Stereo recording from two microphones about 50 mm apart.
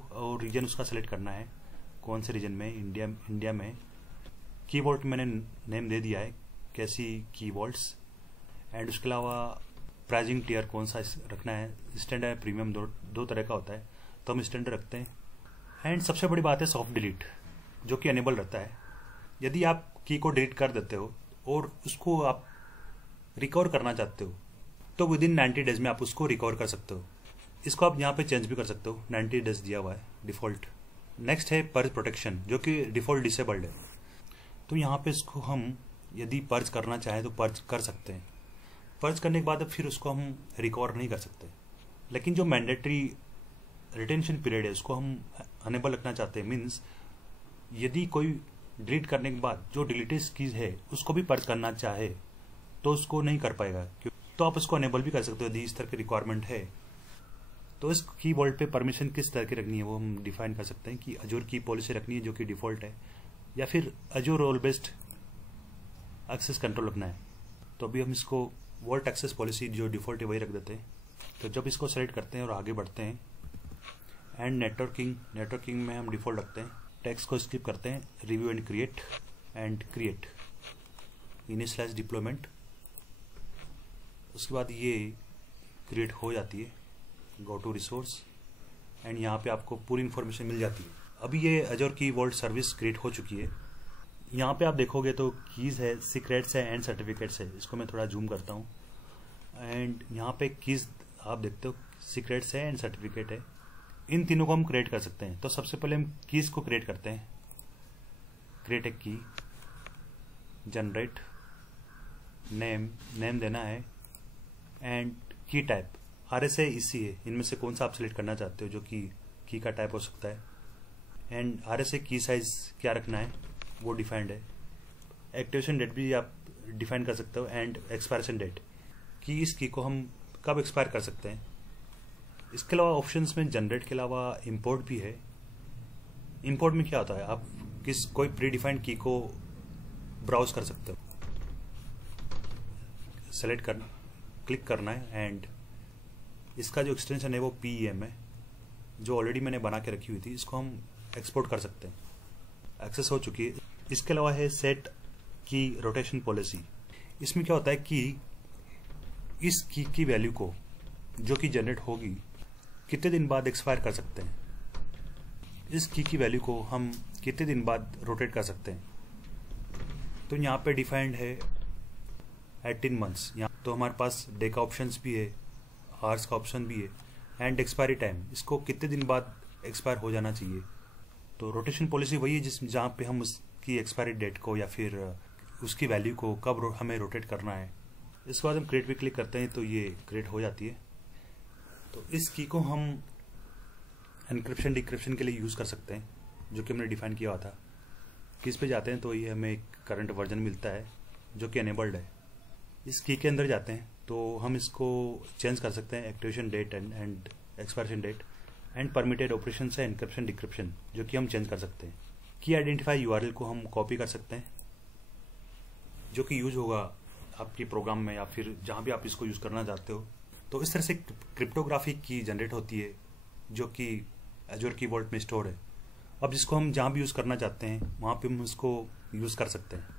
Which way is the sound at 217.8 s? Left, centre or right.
Right.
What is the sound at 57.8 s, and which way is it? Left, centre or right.
Speech, centre.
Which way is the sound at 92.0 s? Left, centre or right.
Centre.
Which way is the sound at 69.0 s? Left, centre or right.
Centre.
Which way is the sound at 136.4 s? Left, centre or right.
Centre.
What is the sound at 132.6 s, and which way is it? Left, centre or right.
Speech, centre.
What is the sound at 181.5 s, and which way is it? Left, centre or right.
Speech, right.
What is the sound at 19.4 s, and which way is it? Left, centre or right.
Speech, centre.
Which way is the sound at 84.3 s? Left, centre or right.
Centre.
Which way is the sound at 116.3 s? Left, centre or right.
Centre.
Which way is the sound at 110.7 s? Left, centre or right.
Right.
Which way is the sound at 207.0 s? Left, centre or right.
Centre.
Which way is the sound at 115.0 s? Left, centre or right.
Right.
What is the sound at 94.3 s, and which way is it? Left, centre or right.
A man's voice, right.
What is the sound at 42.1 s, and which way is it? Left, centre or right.
A man's voice, centre.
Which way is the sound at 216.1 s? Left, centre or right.
Centre.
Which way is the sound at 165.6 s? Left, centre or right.
Centre.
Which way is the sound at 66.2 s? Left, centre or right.
Right.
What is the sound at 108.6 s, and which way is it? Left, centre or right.
A man's voice, right.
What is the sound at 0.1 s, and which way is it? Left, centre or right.
Speech, right.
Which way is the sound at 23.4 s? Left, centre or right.
Centre.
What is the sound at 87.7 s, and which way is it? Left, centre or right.
Speech, centre.